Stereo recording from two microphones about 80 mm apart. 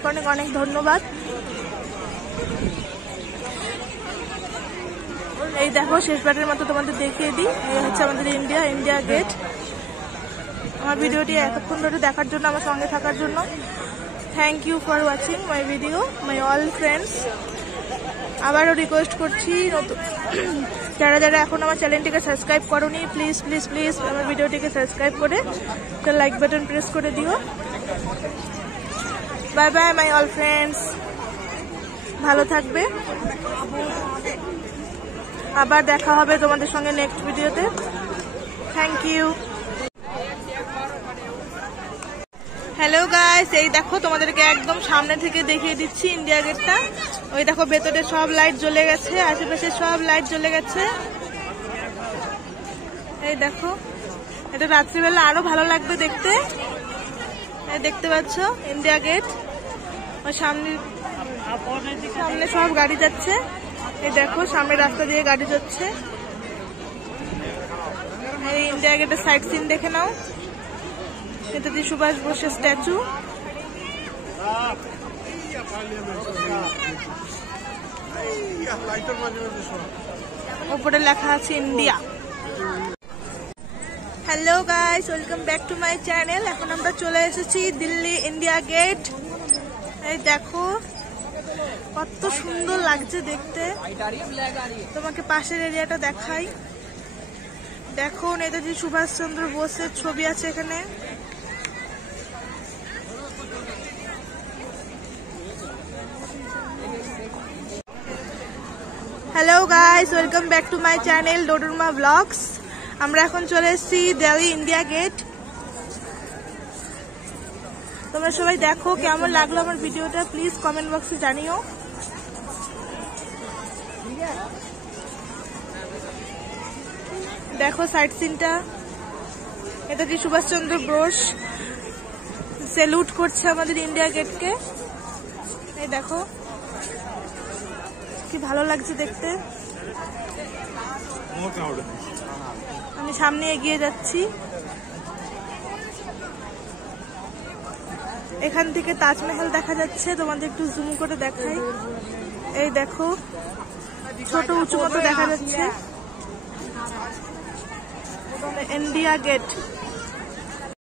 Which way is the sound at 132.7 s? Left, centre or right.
Right.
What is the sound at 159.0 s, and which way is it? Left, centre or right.
Speech, centre.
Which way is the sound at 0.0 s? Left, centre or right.
Right.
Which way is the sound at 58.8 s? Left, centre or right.
Centre.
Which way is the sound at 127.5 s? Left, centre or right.
Centre.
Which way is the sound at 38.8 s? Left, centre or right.
Right.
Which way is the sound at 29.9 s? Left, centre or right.
Right.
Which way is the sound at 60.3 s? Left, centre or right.
Right.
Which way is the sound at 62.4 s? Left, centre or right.
Right.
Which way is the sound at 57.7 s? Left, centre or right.
Centre.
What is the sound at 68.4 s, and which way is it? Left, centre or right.
Speech, right.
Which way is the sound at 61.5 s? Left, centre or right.
Centre.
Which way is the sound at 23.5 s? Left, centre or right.
Centre.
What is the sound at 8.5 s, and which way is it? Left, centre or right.
A woman's voice, right.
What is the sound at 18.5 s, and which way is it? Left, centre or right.
Speech, centre.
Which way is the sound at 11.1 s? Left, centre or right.
Right.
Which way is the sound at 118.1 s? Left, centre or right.
Right.